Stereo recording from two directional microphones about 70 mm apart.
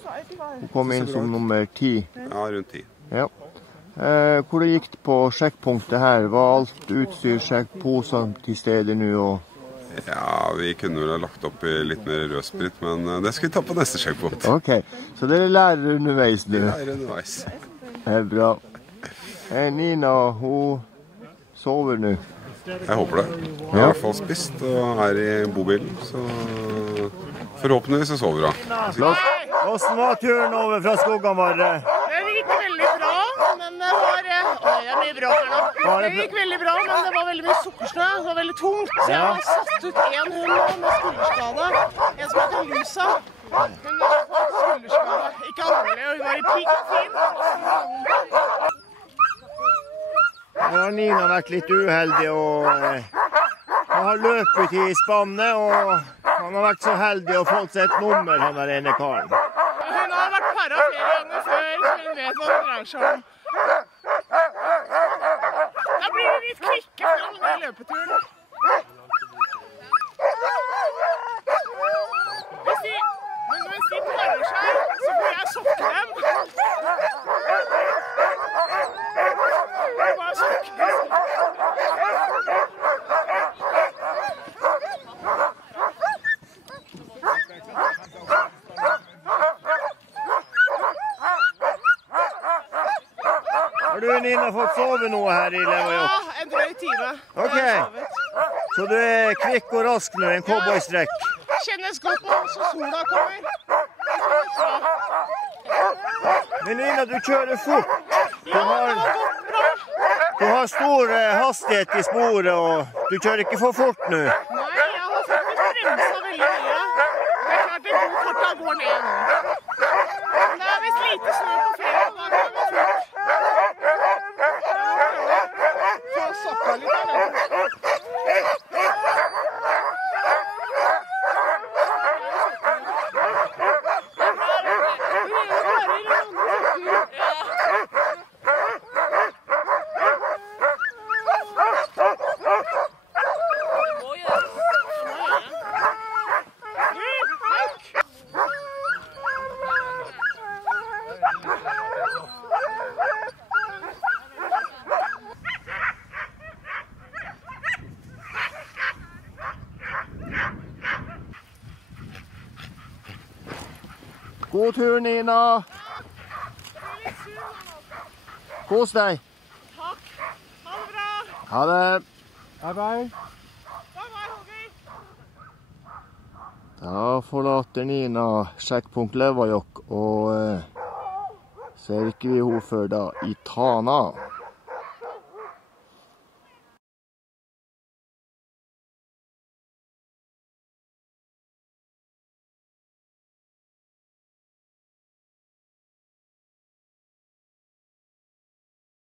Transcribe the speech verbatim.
Kom inn som nummer ti. Ja, rundt ti. Ja. Eh, hvor det gikk det på sjekkpunktet her? Var alt utstyr, sjekkposer til stede nå? Og... Ja, vi kunne vel ha lagt opp i litt mer rødsprit, men det skal vi ta på neste sjekkpunkt. Ok, så dere lærer underveis, du? Vi lærer underveis. Helt bra. Eh, Nina, hun sover nå? Jeg håper det. Hun har i hvert fall spist og er i bobilen, så forhåpentligvis så sover hun. Hvordan var turen over fra Skogamarre? Det gikk veldig bra, men det var... Å, det er mye bra her nå. Det gikk veldig bra, men det var veldig mye sukkersnø. Det var veldig tungt. Så jeg har satt ut en hund med skulderskade. En som heter Lusa. Hun har fått skulderskade. Ikke alvorlig, og hun var i pikk fin. Nå har Nina vært litt uheldig og han har løpet i spannet, og han har vært så heldig å få seg et nummer, han der ene karen. Hun har vært parret flere ganger før, så hun vet hva det dreier seg om. Da blir det litt klikke fram i løpeturen. Hvis de, men hvis de parer seg, så får jeg sokke dem. Bare sokke. Har du, Nina, fått sove noe her i Levajock? Ja, en drøy time. Ok, så du er kvikk og rask nå, en cowboystrekk? Ja, kjennes godt nå, så sola kommer. Men Nina, du kjører fort. Du har, du har stor hastighet i sporet, og du kjører ikke for fort nå. Nei, jeg har faktisk bremset veldig mye. Det er klart det går fort, da går ned nå. Men det er vist lite snø på flere, da går det fort. Så soppa litt av det. God tur, Nina. Kos deg. Takk. Ha det bra. Ha det. Bye bye. Bye bye, Holger. Da forlater Nina sjekkpunkt Levajock, og eh, ser ikke vi henne før da i Tana.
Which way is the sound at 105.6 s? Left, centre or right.
Centre.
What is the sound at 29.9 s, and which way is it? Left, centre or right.
Speech, right.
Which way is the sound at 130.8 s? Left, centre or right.
Centre.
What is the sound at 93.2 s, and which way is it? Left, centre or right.
Bow-wow, right.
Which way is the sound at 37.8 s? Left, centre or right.
Centre.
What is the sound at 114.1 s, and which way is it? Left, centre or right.
Bow-wow, centre.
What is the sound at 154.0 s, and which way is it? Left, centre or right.
Bow-wow, centre.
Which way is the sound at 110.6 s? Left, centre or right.
Centre.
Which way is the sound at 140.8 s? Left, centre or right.
Centre.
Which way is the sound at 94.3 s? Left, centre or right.
Right.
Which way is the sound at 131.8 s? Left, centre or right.
Centre.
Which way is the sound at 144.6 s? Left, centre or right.
Centre.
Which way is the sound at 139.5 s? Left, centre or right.
Right.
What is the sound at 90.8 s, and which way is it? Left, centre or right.
Dog, right.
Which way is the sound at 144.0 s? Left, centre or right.
Centre.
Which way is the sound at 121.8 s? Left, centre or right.
Centre.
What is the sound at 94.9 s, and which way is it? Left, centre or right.
Speech, centre.